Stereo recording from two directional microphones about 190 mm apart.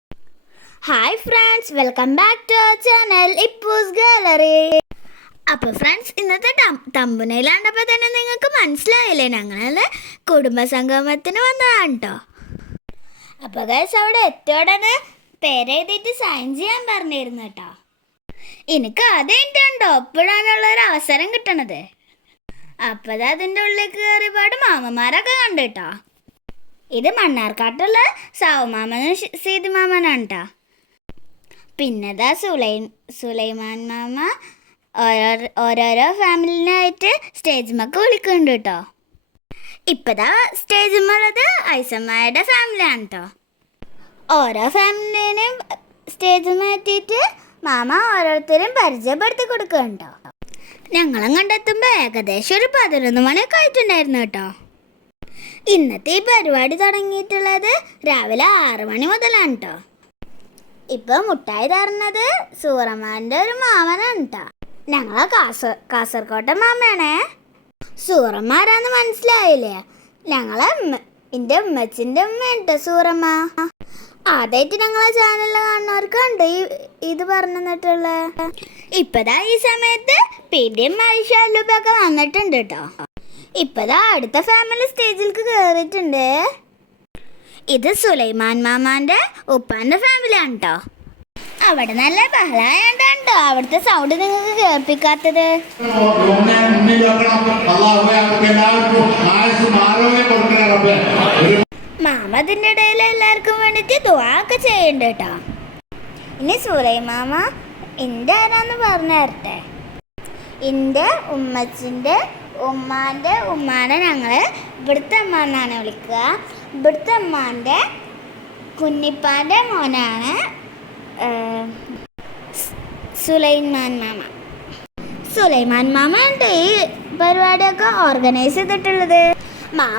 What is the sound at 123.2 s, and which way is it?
A woman's voice, 45° left (ahead or behind).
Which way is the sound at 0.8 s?
25° left (ahead or behind).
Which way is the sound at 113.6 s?
50° left (ahead or behind).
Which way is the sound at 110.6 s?
15° left (ahead or behind).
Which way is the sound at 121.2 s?
30° left (ahead or behind).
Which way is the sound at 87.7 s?
60° left (ahead or behind).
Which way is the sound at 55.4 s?
30° left (ahead or behind).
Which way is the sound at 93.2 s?
25° left (ahead or behind).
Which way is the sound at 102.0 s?
40° left (ahead or behind).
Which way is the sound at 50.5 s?
50° left (ahead or behind).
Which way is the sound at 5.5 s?
65° left (ahead or behind).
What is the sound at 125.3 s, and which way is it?
A child's voice, 35° left (ahead or behind).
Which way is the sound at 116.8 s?
20° left (ahead or behind).